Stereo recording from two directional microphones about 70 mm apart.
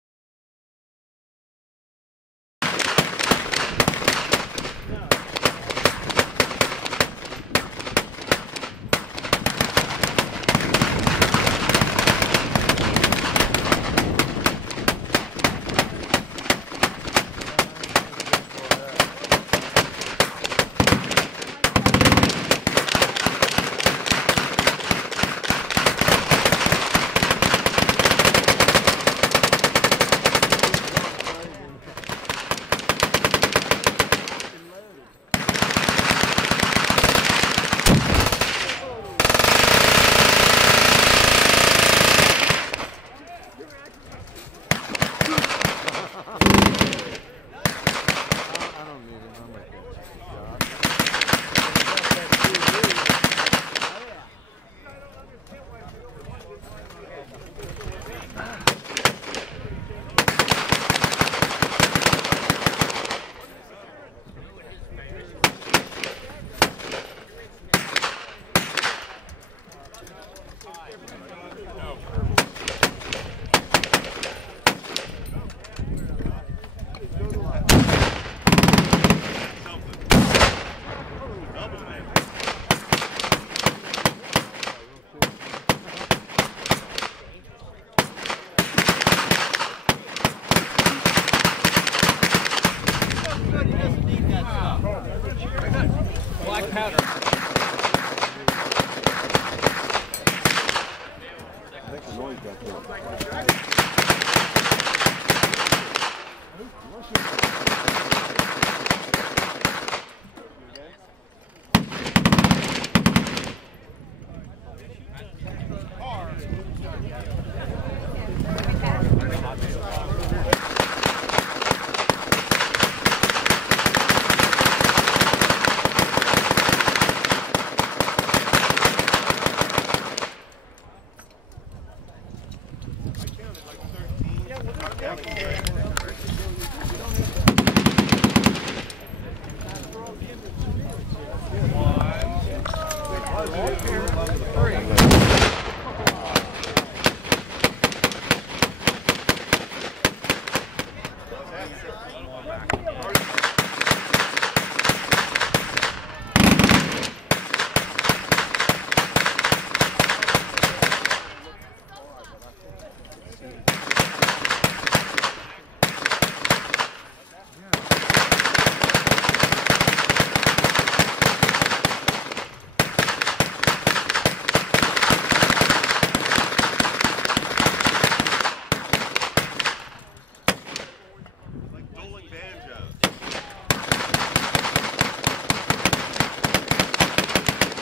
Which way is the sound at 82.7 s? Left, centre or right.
Centre.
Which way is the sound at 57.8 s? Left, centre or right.
Right.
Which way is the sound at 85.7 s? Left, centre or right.
Centre.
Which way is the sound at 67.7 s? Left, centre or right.
Centre.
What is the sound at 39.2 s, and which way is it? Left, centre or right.
Machine gun, left.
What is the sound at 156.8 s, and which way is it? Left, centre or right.
Machine gun, centre.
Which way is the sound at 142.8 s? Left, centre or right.
Right.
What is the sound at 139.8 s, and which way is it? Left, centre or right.
Vehicle, right.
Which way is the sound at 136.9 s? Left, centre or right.
Right.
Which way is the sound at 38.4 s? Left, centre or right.
Centre.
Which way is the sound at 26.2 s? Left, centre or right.
Centre.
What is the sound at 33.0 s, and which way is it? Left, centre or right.
Gunshot, centre.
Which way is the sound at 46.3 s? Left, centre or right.
Right.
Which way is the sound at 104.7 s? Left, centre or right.
Centre.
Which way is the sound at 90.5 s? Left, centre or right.
Centre.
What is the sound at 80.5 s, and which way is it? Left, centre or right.
Artillery fire, centre.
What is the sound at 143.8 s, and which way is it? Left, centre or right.
Clip-clop, right.